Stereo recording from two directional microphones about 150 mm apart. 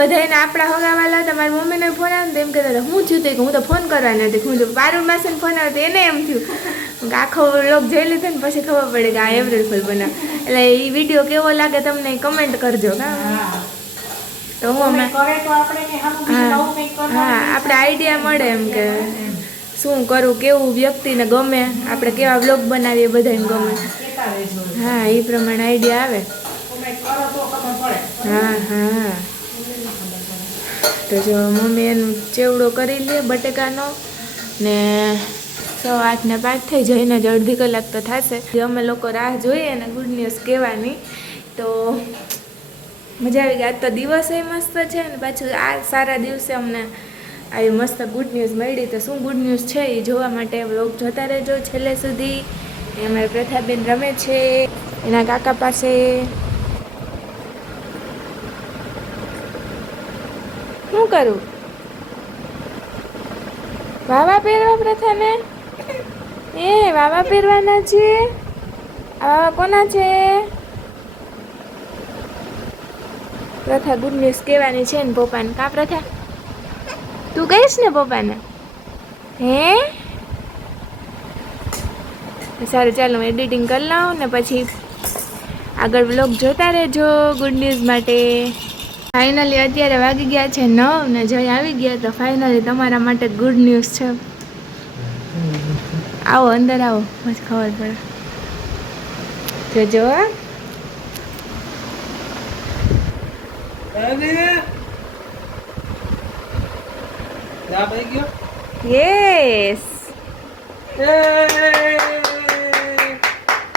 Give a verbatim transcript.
બધાને આપણા હગાવાલા તમારી મમ્મીને ફોન આવે તો એમ કહેતા હતા હું થયું કે હું તો ફોન કરવા નથી હું તો પારુલ માસીને ફોન આવે તો એને એમ થયું આખો લોક જોઈ લીધો ને પછી ખબર પડે કે આ એપ્રિલ ફૂલ બનાવ એટલે એ વિડીયો કેવો લાગે તમને કમેન્ટ કરજો હા તો હું હા આપણે આઈડિયા મળે એમ કે શું કરું કેવું વ્યક્તિને ગમે આપણે કેવા વ્લોગ બનાવીએ બધાને ગમે હા એ પ્રમાણે આઈડિયા આવે હા હા તો જો મમ્મી એનું ચેવડો કરી લે બટેકાનો ને સો આઠ ને પાંચ થઈ જઈને જ અડધી કલાક તો થશે અમે લોકો રાહ જોઈએ ને ગુડ ન્યૂઝ કહેવાની તો મજા આવી ગઈ આજ તો દિવસ એ મસ્ત છે ને પાછું આ સારા દિવસે અમને આવી મસ્ત ગુડ ન્યૂઝ મળી તો શું ગુડ ન્યૂઝ છે એ જોવા માટે વ્લોગ જોતા રહેજો છેલ્લે સુધી અમારી પ્રથાબેન રમે છે એના કાકા પાસે શું કરું વાવા પહેરવા પ્રથાને એ વાવા પહેરવાના છે આ વાવા કોના છે પ્રથા ગુડ ન્યૂઝ કહેવાની છે ને પપ્પાને કા પ્રથા તું કહીશ ને પપ્પાને હે સારું ચાલો હું એડિટિંગ કરી લઉં ને પછી આગળ વ્લોગ જોતા રહેજો ગુડ ન્યૂઝ માટે ફાઇનલી અત્યારે વાગી ગયા છે નવ ને જઈ આવી ગયા તો ફાઇનલી તમારા માટે ગુડ ન્યૂઝ છે આવો અંદર આવો પછી ખબર પડે જોજો યસ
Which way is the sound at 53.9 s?
15° left (ahead or behind).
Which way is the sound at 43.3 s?
5° right (ahead or behind).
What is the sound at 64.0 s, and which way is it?
Speech, centre (ahead or behind).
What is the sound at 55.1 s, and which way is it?
A woman's voice, 5° left (ahead or behind).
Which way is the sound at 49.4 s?
5° left (ahead or behind).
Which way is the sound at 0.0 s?
10° left (ahead or behind).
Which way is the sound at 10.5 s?
15° left (ahead or behind).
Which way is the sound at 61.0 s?
5° left (ahead or behind).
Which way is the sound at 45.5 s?
Centre (ahead or behind).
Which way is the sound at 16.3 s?
10° left (ahead or behind).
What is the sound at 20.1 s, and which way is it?
A woman's voice, 10° left (ahead or behind).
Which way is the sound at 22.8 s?
15° left (ahead or behind).